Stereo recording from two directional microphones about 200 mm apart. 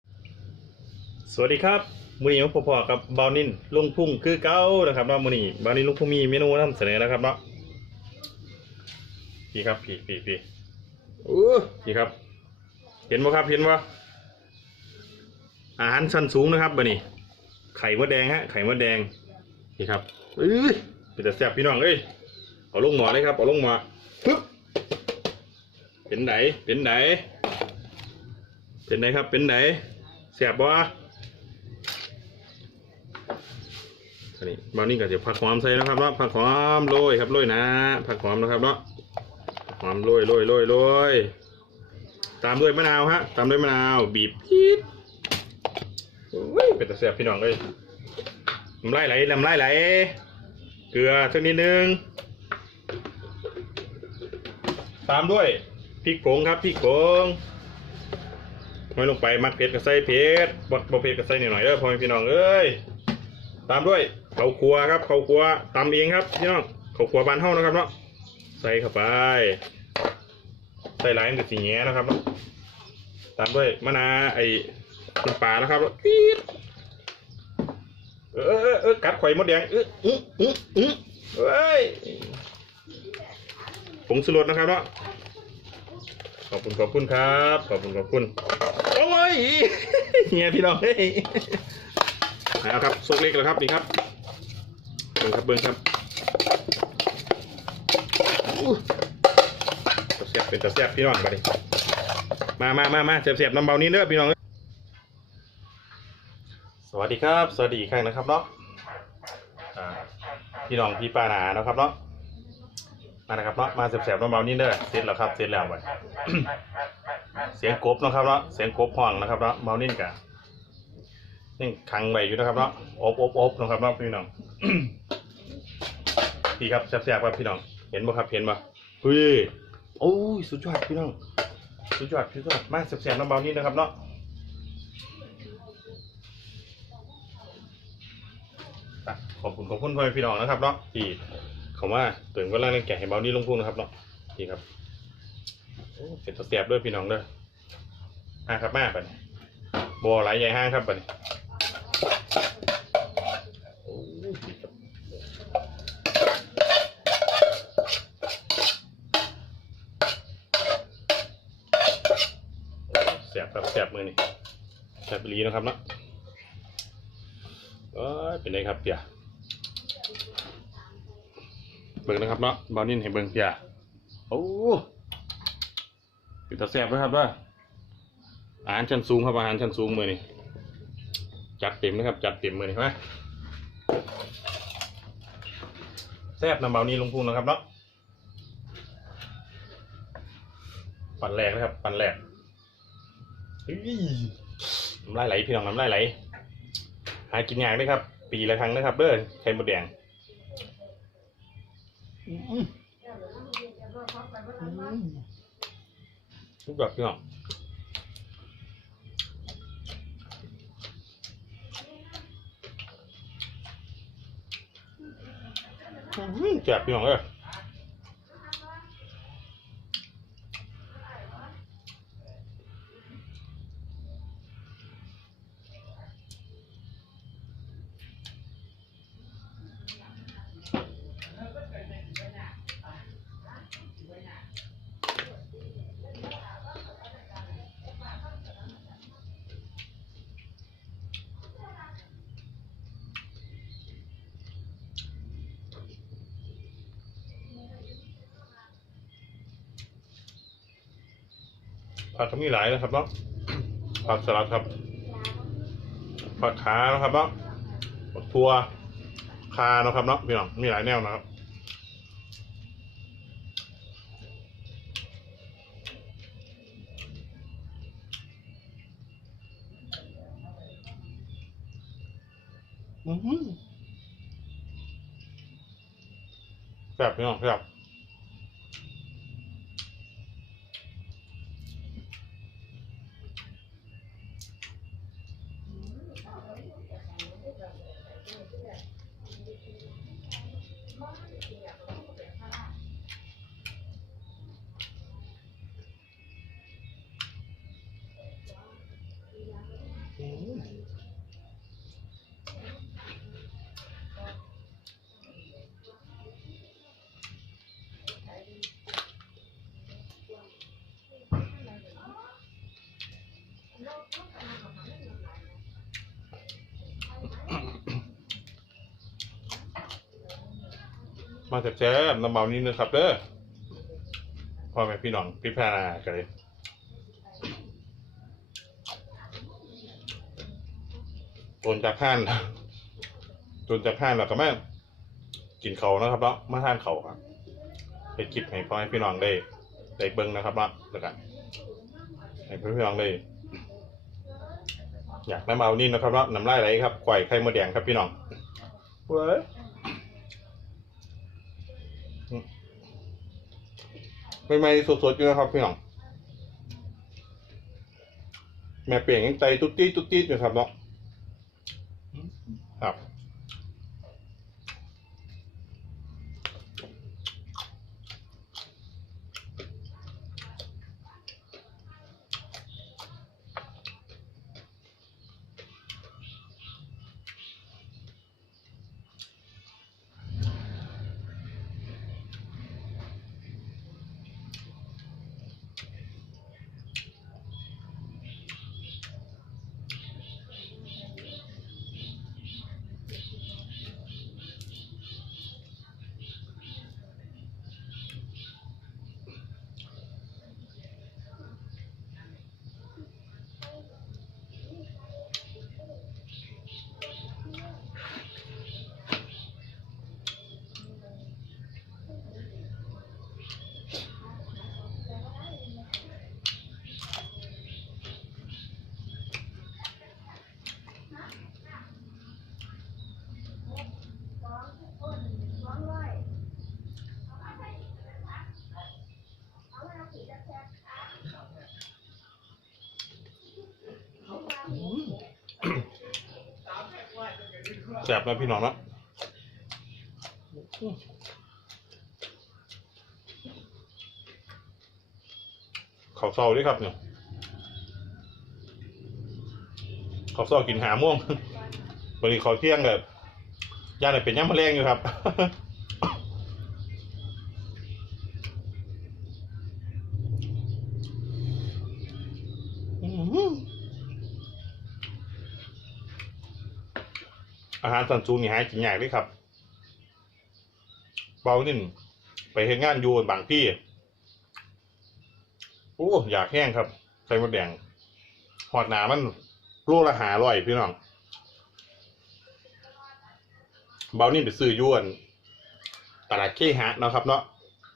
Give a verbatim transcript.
สวัสดีครับมื้อนี้ผมพอกับบาวนินลุงพุ่งคือเก้านะครับเนาะมื้อนี้บาวนินลุงพุ่งมีเมนูนำเสนอนะครับเนาะพี่ครับพี่พี่พี่โอ้พี่ครับเห็นไหมครับเห็นไหมอาหารชั้นสูงนะครับมื้อนี้ไข่มดแดงฮะไข่มดแดงพี่ครับเอ้ยเป็นแต่แซ่บพี่น้องเอ้ยเอาลงหม้อเลยครับเอาลงหม้อปึ๊บเป็นไหนเป็นไหนเป็นไหนครับเป็นไหนแซ่บบ่อันนี้บาวนี่ก็จะผักหอมใส่นะครับเนาะผักหอมโรยครับโรยนะผักหอมนะครับเนาะผักหอมโรยโรยโรยโรยตามด้วยมะนาวฮะตามด้วยมะนาวบีบพีดโอ้ยเป็นตะแซ่บพี่น้องเลยลำไส้ไหลลำไส้ไหลเกลือสักนิดนึงตามด้วยพริกผงครับพริกผงไม่ลงไปมักเผ็ดกับใส่เผ็ดบดบดเผ็ดกับใส่หน่อยๆเด้อพ่อพี่น้องเอ้ยตามด้วยข้าวคั่วครับข้าวคั่วตำเองครับพี่น้องข้าวคั่วบานเฮานะครับเนาะใส่เข้าไปใส่หลายมันจะสีแง่นะครับเนาะตามด้วยมะนาวไอ้น้ำปลานะครับปี๊ดเออเออเออกัดไข่มดแดงเอออื้ออื้ออื้อเฮ้ยผงชูรสนะครับเนาะขอบคุณขอบคุณครับขอบคุณขอบคุณโอ้ยเงี้ยพี่น้องเฮ้ยนะครับซกเล็กแล้วครับนี่ครับเบิ้งครับเบิ้งครับตะเสียบเป็นตะเสียบพี่น้องมาดิมามามามาเสียบเสียบน้ำเบานี้เด้อพี่น้องสวัสดีครับสวัสดีอีกครั้งนะครับเนาะพี่น้องพี่ป้านานะครับเนาะมานะครับเนาะมาเสียบเสียบน้ำเบานี้เด้อเสร็จแล้วครับเสร็จแล้ววันเสียงกบนะครับเนาะเสียงกบห้องนะครับเนาะเบานิ่งกันนี่ขังไว้อยู่นะครับเนาะอบอบอบนะครับเนาะพี่น้อง พี่ครับแซ่บๆครับพี่น้องเห็นบ่ครับเห็นบ่เฮ้ยโอ้ยสุดยอดพี่น้องสุดยอดสุดยอดมาแซ่บๆน้ำเบานี่นะครับเนาะขอบคุณขอบคุณพ่อพี่น้องนะครับเนาะพี่เขาว่าตื่นก็ร่างแก่ให้เบานี่ลงพุ่งนะครับเนาะพี่ครับเสร็จแซ่บด้วยพี่น้องเด้อมาครับมาไปบ่อไหลใหญ่ห้างครับบัดนี้แสบครับแสบมือนี่แสบลีนะครับเนาะเอ้ยเป็นไงครับเปียเบิ่งนะครับเนาะบาวนินให้เบิ่งเปียโอ้เป็นตาแสบนะครับว่าอาหารชั้นสูงครับอาหารชั้นสูงมือนี่จัดเต็มนะครับจัดเต็มมือนี่ไหมแซ่บน้ำเบานี้ลงพุงนะครับเนาะปั่นแรกนะครับปั่นแรกน้ำลายไหลพี่น้องน้ำลายไหลหากินยากด้วยครับปีละครั้งนะครับเด้อไข่มดแดงทุกแบบพี่น้องแซ่บพี่น้องเอ้ย ผักก็มีหลายนะครับเนาะผักสลัดครับผักขานะครับเนาะผักทั่วคานะครับเนาะพี่น้องมีหลายแนวนะครับอืมแบบพี่น้องแบบมาจากแจ๊บน้ำเบานี้นะครับเด้อพ่อแม่พี่น้องพิพานากันเลยตนจากข้านตนจากข้านแล้วก็แม่กินเขานะครับเนาะมาทานเขาครับไปคลิปให้พ่อแม่พี่น้องได้ได้เบิ้งนะครับเนาะแล้วกันให้พ่อแม่พี่น้องได้อยากน้ำเบานี้นะครับเนาะน้ำลายไหลครับไก่ไข่มดแดงครับพี่น้องเว้ยไม่ไม่สดๆอยู่นะครับพี่น้องแม่เปลี่ยนยังใจตุ๊ดตี้ตุ๊ดตี้อยู่ครับเนาะครับแซ่บนะพี่น้องเนาะข้าวเศร้าด้วยครับเนี่ยข้าวเศร้ากินหาม่วงวันนี้ข้าวเที่ยงแบบย่าเลยเป็นย่างมะเร็งอยู่ครับอาหารสันสูงนี่หายกินยากเลยครับเบานิ่มไปเฮ็ดงานอยู่บางพี่โอ้อยากแห้งครับไข่มดแดงหอดหนามันโลละหาร้อยพี่น้องเบานิ่มไปซื้อย้วนตลาดเคหะเนาะครับเนาะ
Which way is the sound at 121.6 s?
Centre (ahead or behind).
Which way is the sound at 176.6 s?
15° left (ahead or behind).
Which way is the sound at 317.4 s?
5° left (ahead or behind).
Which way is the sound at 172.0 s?
5° right (ahead or behind).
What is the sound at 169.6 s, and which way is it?
Music, centre (ahead or behind).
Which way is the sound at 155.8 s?
Centre (ahead or behind).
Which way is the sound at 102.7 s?
10° right (ahead or behind).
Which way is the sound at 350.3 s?
5° right (ahead or behind).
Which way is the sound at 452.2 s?
5° right (ahead or behind).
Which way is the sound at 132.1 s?
Centre (ahead or behind).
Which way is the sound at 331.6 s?
5° right (ahead or behind).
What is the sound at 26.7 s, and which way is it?
Speech, 25° right (ahead or behind).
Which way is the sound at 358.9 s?
10° right (ahead or behind).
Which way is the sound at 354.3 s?
5° right (ahead or behind).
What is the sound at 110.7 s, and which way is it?
A man's voice, centre (ahead or behind).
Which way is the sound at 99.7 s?
10° right (ahead or behind).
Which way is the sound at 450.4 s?
5° left (ahead or behind).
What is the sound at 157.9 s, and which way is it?
Dishes, 5° left (ahead or behind).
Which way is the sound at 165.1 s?
Centre (ahead or behind).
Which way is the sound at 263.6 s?
5° right (ahead or behind).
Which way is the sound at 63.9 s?
10° right (ahead or behind).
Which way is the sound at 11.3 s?
20° right (ahead or behind).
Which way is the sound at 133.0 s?
10° right (ahead or behind).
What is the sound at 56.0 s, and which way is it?
Speech, 10° right (ahead or behind).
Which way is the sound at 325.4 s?
Centre (ahead or behind).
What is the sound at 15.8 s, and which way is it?
A man's voice, 15° right (ahead or behind).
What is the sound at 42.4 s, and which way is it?
Speech, 20° right (ahead or behind).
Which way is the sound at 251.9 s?
5° right (ahead or behind).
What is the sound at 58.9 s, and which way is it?
Speech, 10° right (ahead or behind).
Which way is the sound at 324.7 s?
Centre (ahead or behind).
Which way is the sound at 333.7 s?
5° right (ahead or behind).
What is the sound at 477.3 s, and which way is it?
Speech, centre (ahead or behind).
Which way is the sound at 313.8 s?
15° left (ahead or behind).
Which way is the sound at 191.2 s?
10° right (ahead or behind).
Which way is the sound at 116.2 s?
5° left (ahead or behind).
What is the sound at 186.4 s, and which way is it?
Speech, 5° left (ahead or behind).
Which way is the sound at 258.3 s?
5° left (ahead or behind).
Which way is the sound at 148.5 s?
Centre (ahead or behind).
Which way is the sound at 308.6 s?
5° right (ahead or behind).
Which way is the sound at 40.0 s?
15° right (ahead or behind).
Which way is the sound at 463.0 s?
10° right (ahead or behind).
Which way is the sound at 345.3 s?
5° right (ahead or behind).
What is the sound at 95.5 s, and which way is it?
Dishes, 5° left (ahead or behind).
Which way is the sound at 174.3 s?
15° left (ahead or behind).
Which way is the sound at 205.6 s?
5° right (ahead or behind).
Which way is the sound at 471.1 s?
5° right (ahead or behind).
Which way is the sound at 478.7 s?
Centre (ahead or behind).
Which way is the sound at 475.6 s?
5° right (ahead or behind).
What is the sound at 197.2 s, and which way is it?
Speech, 5° right (ahead or behind).